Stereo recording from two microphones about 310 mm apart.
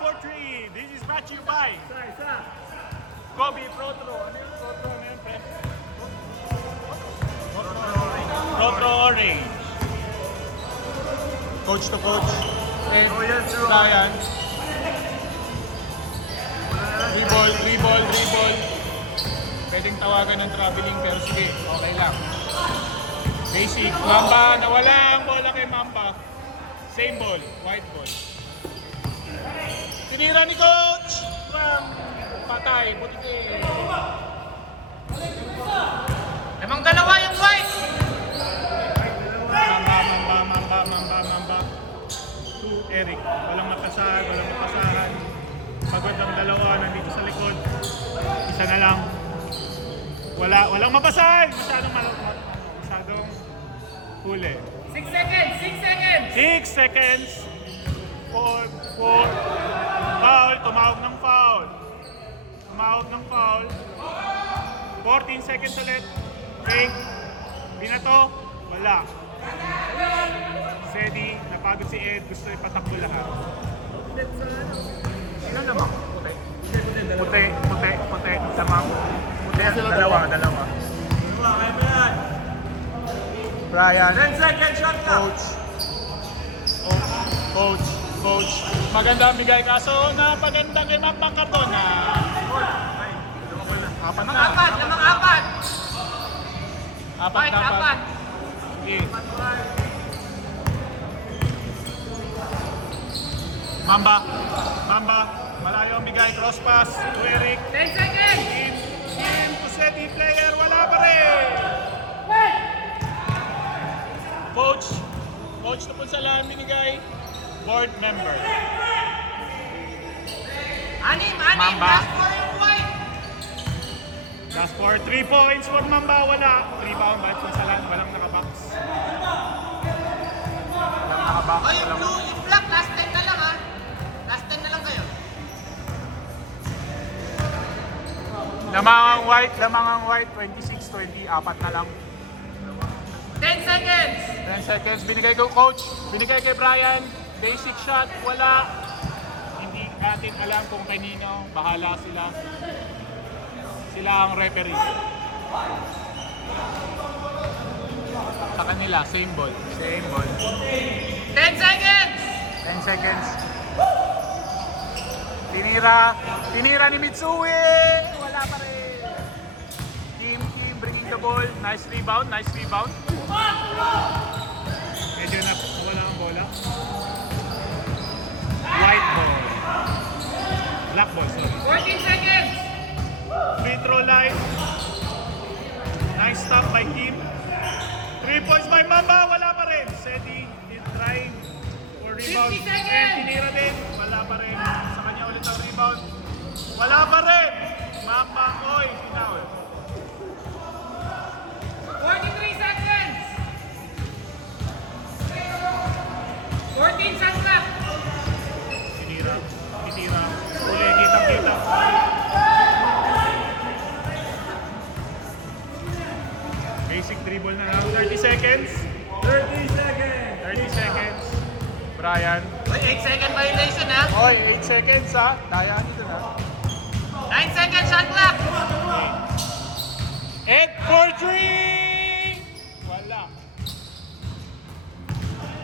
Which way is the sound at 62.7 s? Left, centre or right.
Centre.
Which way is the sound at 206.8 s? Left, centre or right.
Right.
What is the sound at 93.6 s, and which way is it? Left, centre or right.
Vehicle, centre.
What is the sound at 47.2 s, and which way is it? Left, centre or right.
Basketball bounce, right.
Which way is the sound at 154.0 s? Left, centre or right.
Centre.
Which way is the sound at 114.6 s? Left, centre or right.
Centre.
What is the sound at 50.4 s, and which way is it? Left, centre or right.
Speech, right.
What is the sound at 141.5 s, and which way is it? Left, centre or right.
Speech, centre.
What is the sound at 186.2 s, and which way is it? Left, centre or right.
Speech, right.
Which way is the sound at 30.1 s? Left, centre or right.
Centre.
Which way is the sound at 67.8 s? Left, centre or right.
Right.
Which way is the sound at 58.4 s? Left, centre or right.
Right.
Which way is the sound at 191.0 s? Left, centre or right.
Right.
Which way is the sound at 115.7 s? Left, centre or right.
Left.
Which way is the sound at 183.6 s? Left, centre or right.
Right.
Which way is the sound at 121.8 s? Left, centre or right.
Centre.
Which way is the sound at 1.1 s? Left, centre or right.
Centre.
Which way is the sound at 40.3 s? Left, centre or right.
Right.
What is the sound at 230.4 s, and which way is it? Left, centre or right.
Music, centre.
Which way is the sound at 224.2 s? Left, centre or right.
Centre.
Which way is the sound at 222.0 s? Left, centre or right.
Centre.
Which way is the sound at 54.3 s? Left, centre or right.
Right.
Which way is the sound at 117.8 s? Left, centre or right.
Centre.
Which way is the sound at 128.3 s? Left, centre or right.
Right.